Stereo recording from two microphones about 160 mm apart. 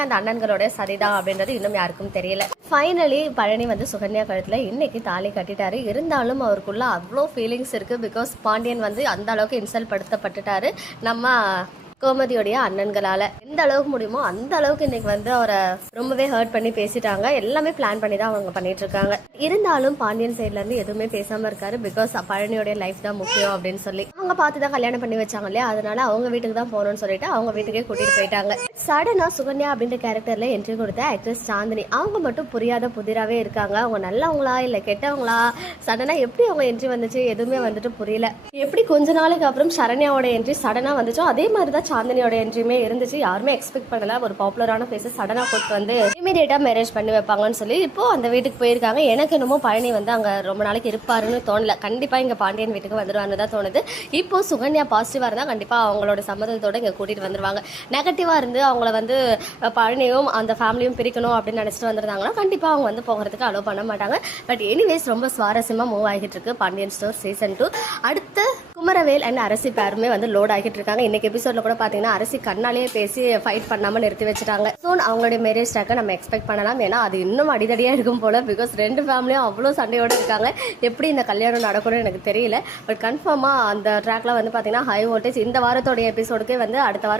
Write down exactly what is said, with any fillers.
அந்த அண்ணன்களோட சதிதான் அப்படின்றது இன்னும் யாருக்கும் தெரியல. ஃபைனலி பழனி வந்து சுகன்யா கழுத்துல இன்னைக்கு தாலி கட்டிட்டாரு. இருந்தாலும் அவருக்குள்ள அவ்வளோ ஃபீலிங்ஸ் இருக்கு. பிகாஸ் பாண்டியன் வந்து அந்த அளவுக்கு இன்சல்ட் படுத்தப்பட்டுட்டாரு நம்ம கோமதியோடைய அண்ணன்களால. எந்த அளவுக்கு முடியுமோ அந்த அளவுக்கு இன்னைக்கு வந்து அவரை ரொம்பவே ஹர்ட் பண்ணி பேசிட்டாங்க. எல்லாமே பிளான் பண்ணி தான் அவங்க பண்ணிட்டு இருக்காங்க. இருந்தாலும் பாண்டியன் சைட்ல இருந்து எதுவுமே பேசாம இருக்காரு. பிகாஸ் பழனியோட லைஃப் தான் முக்கியம் அப்படின்னு சொல்லி அவங்க பார்த்துதான் கல்யாணம் பண்ணி வச்சாங்க இல்லையா, அதனால அவங்க வீட்டுக்கு தான் போகணும்னு சொல்லிட்டு அவங்க வீட்டுக்கே கூட்டிட்டு போயிட்டாங்க. சடனா சுகன்யா அப்படின்ற கேரக்டர்ல என்ட்ரி கொடுத்த ஆக்ட்ரஸ் சாந்தினி அவங்க மட்டும் புரியாத புதிராவே இருக்காங்க. அவங்க நல்லவங்களா இல்ல கெட்டவங்களா, சடனா எப்படி அவங்க என்ட்ரி வந்துச்சு எதுவுமே வந்துட்டு புரியல. எப்படி கொஞ்ச நாளுக்கு அப்புறம் சரண்யாவோட என்ட்ரி சடனா வந்துச்சோ அதே மாதிரிதான் சாந்தினியோட என்ட்ரியுமே இருந்துச்சு. யாருமே எக்ஸ்பெக்ட் பண்ணல ஒரு பாப்புலரான ஃபேஸ் சடனா போட்டு வந்து இமீடியட்டா மேரேஜ் பண்ணி வைப்பாங்கன்னு சொல்லி இப்போ அந்த வீட்டுக்கு போயிருக்காங்க. எனக்கு என்னமோ பழனி வந்து அங்க ரொம்ப நாளைக்கு இருப்பாருன்னு தோணல. கண்டிப்பா இங்க பாண்டியன் வீட்டுக்கு வந்துருவான்னு தான் தோணுது. இப்போ சுகன்யா பாசிட்டிவா இருந்தா கண்டிப்பா அவங்களோட சம்மதத்தோட இங்க கூட்டிட்டு வந்துருவாங்க. நெகட்டிவா இருந்து அவங்கள வந்து பழனியும் அந்த ஃபேமிலியும் பிரிக்கணும் அப்படின்னு நினைச்சிட்டு வந்திருந்தாங்கன்னா கண்டிப்பா அவங்க வந்து போகிறதுக்கு அலோவ் பண்ண மாட்டாங்க. பட் எனிவேஸ் ரொம்ப சுவாரஸ்யமா மூவ் ஆகிட்டு இருக்கு பாண்டியன் ஸ்டோர் சீசன் டூ. அடுத்து குமரவேல் அண்ட் அரசி பேருமே வந்து லோட் ஆகிட்டு இருக்காங்க. இன்னைக்கு எபிசோட்ல கூட பாத்தீங்கன்னா அரசி கண்ணாலேயே பேசி ஃபைட் பண்ணாம நிறுத்தி வச்சுட்டாங்க. ஸோ அவங்களுடைய மேரேஜ் டாக்க நம்ம எக்ஸ்பெக்ட் பண்ணலாம். ஏன்னா அது இன்னும் அடிதடியா இருக்கும் போல. பிகாஸ் ரெண்டு ஃபேமிலியும் அவ்வளோ சண்டையோட இருக்காங்க. எப்படி இந்த கல்யாணம் நடக்கணும்னு எனக்கு தெரியல. பட் கன்ஃபார்மா அந்த ட்ராக்ல வந்து பாத்தீங்கன்னா ஹை வோல்டேஜ் இந்த வாரத்தோடைய எபிசோடுக்கே வந்து அடுத்த வாரம்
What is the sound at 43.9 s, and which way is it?
A woman's voice, 10° right (ahead or behind).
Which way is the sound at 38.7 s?
10° right (ahead or behind).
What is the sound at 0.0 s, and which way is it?
A woman's voice, 10° right (ahead or behind).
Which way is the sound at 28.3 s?
15° right (ahead or behind).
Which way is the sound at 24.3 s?
5° right (ahead or behind).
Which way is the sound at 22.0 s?
10° right (ahead or behind).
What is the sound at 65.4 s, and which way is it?
A woman's voice, 15° right (ahead or behind).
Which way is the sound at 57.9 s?
Centre (ahead or behind).